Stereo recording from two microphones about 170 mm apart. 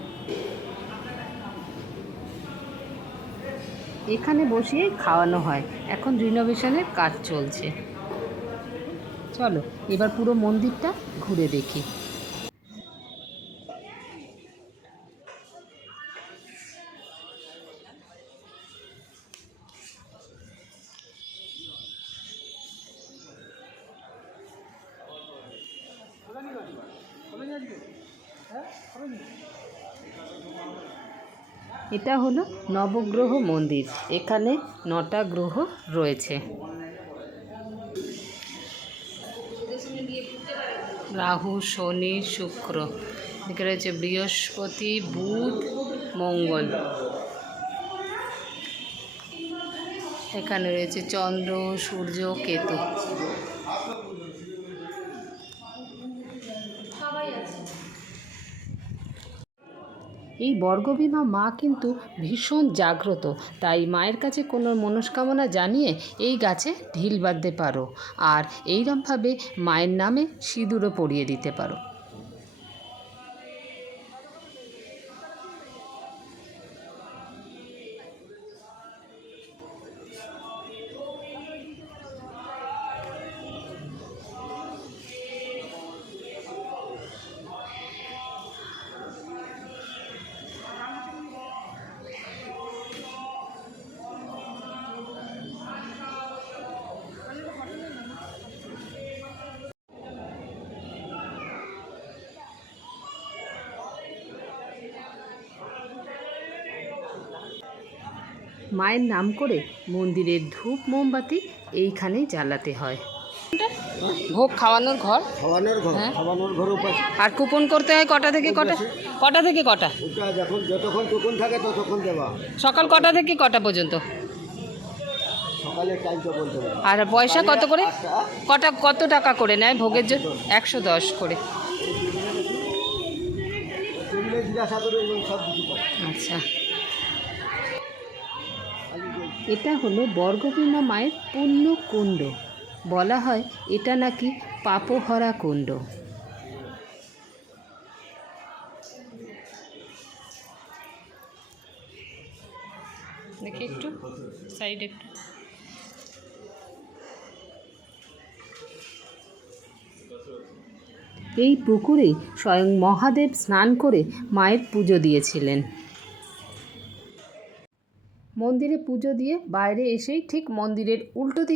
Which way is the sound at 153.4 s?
10° right (ahead or behind).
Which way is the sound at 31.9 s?
15° right (ahead or behind).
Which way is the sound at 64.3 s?
30° right (ahead or behind).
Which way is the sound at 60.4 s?
15° right (ahead or behind).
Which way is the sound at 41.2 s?
5° left (ahead or behind).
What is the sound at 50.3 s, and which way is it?
Speech, centre (ahead or behind).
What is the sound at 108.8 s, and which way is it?
A woman's voice, 10° right (ahead or behind).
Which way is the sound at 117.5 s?
5° left (ahead or behind).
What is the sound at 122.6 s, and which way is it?
A man's voice, 35° left (ahead or behind).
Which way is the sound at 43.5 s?
5° left (ahead or behind).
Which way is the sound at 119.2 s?
35° left (ahead or behind).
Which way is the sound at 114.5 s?
20° left (ahead or behind).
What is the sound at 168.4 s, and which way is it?
Speech, 20° right (ahead or behind).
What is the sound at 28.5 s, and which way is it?
Speech, 10° right (ahead or behind).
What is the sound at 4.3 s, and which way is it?
A woman's voice, 15° right (ahead or behind).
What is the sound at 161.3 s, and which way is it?
Speech, 15° right (ahead or behind).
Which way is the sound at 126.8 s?
25° left (ahead or behind).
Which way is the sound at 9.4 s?
15° right (ahead or behind).